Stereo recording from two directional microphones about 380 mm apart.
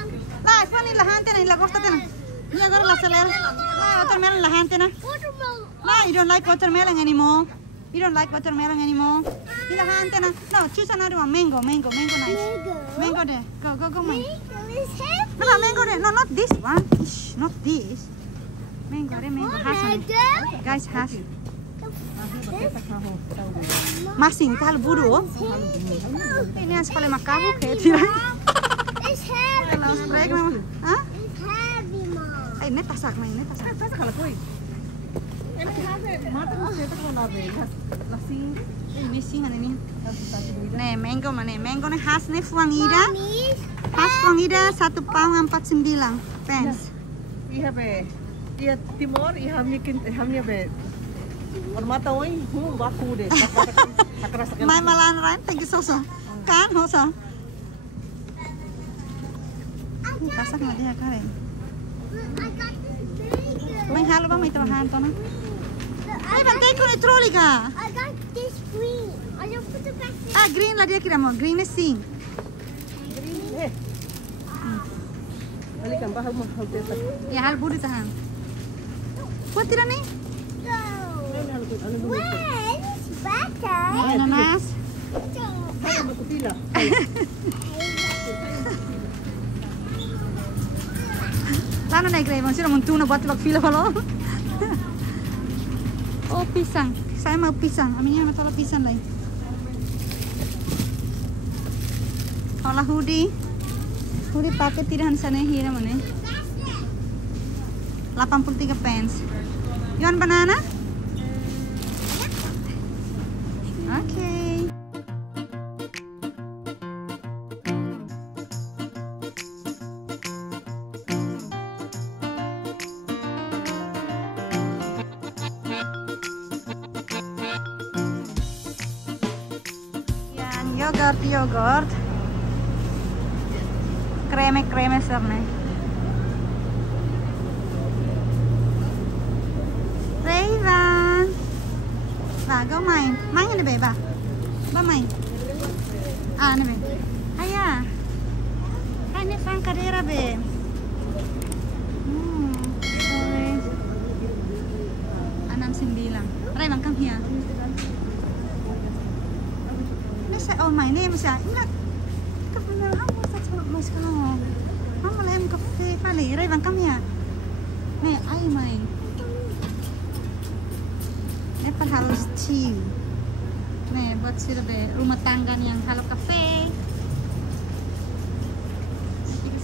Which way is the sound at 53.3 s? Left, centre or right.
Centre.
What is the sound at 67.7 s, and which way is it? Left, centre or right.
Children playing, centre.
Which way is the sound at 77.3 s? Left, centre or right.
Centre.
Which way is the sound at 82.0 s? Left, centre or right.
Centre.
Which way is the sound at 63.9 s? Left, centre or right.
Left.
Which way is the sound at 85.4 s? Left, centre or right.
Centre.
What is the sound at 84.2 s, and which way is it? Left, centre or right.
Speech, centre.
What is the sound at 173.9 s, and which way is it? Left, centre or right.
A woman's voice, centre.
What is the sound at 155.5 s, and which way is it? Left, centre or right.
Vehicle, centre.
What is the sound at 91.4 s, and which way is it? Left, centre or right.
Speech, centre.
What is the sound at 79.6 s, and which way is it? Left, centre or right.
Speech, centre.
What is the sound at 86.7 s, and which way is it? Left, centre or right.
Speech, centre.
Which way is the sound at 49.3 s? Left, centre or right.
Right.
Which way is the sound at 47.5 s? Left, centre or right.
Right.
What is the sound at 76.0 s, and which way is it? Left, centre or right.
Speech, centre.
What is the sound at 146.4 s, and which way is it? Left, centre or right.
A child's voice, centre.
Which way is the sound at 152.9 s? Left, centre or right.
Centre.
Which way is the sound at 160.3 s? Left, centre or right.
Centre.